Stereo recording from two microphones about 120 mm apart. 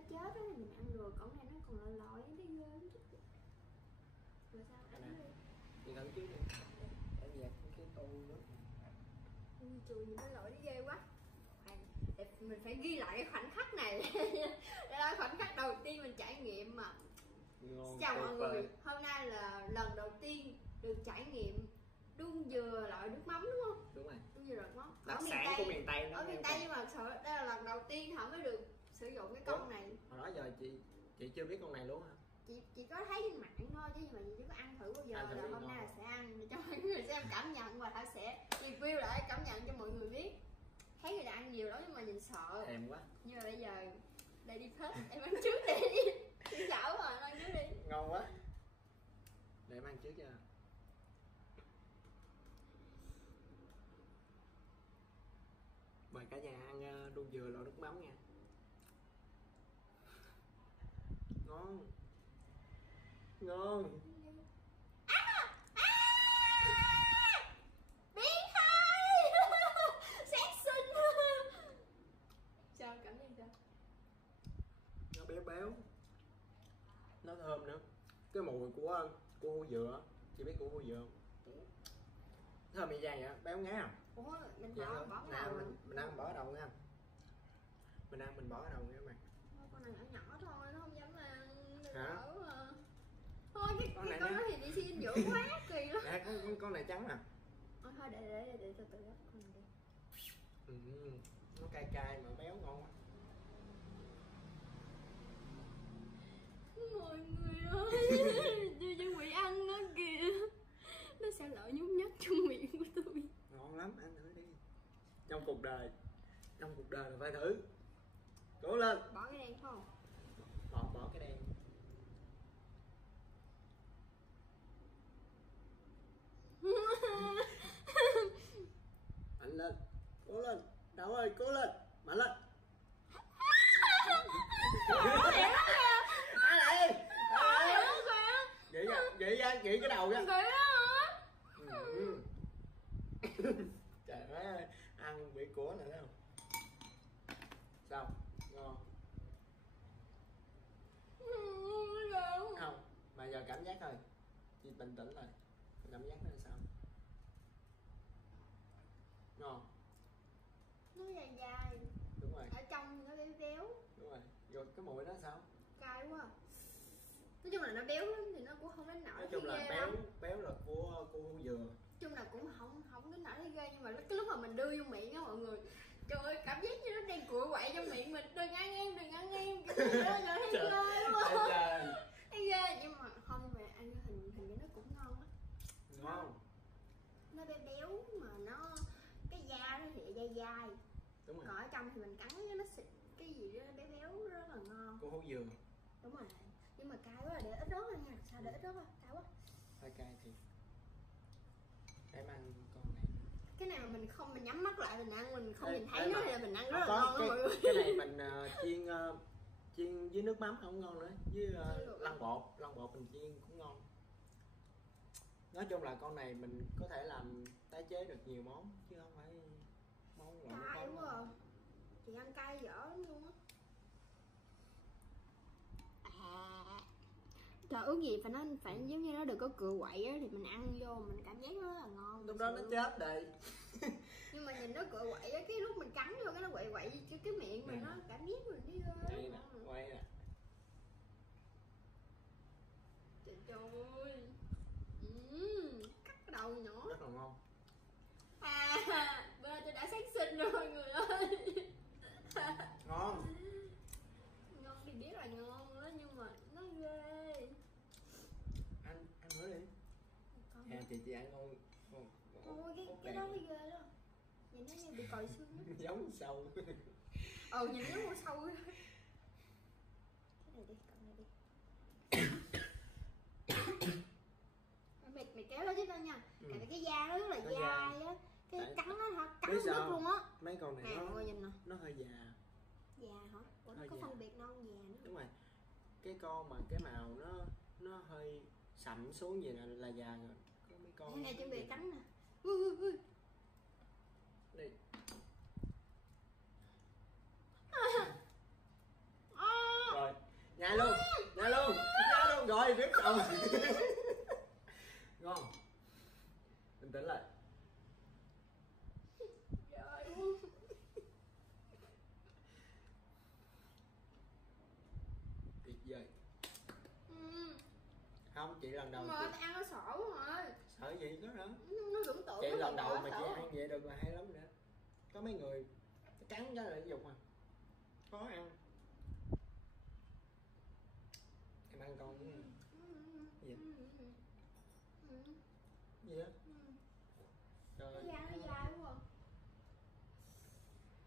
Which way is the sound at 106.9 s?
20° right (ahead or behind).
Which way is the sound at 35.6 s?
25° right (ahead or behind).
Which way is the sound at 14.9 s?
25° right (ahead or behind).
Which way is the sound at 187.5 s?
20° right (ahead or behind).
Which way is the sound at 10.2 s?
25° right (ahead or behind).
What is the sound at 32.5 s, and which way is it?
A woman's voice, 25° right (ahead or behind).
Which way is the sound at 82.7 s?
Centre (ahead or behind).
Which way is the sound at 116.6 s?
15° left (ahead or behind).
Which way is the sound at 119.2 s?
15° right (ahead or behind).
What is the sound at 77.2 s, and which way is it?
Speech, centre (ahead or behind).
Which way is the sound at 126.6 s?
15° right (ahead or behind).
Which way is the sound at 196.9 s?
25° right (ahead or behind).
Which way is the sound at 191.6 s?
25° right (ahead or behind).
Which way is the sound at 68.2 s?
30° right (ahead or behind).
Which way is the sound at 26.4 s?
25° right (ahead or behind).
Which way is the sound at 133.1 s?
10° right (ahead or behind).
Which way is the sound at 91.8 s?
Centre (ahead or behind).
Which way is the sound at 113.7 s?
25° left (ahead or behind).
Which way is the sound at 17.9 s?
20° right (ahead or behind).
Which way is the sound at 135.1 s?
15° right (ahead or behind).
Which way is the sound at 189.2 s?
25° right (ahead or behind).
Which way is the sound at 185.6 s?
Centre (ahead or behind).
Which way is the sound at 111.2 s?
15° right (ahead or behind).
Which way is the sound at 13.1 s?
25° right (ahead or behind).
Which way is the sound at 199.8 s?
Centre (ahead or behind).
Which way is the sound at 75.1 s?
Centre (ahead or behind).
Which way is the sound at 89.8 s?
20° right (ahead or behind).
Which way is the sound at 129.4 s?
30° left (ahead or behind).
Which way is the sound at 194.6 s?
Centre (ahead or behind).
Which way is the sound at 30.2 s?
Centre (ahead or behind).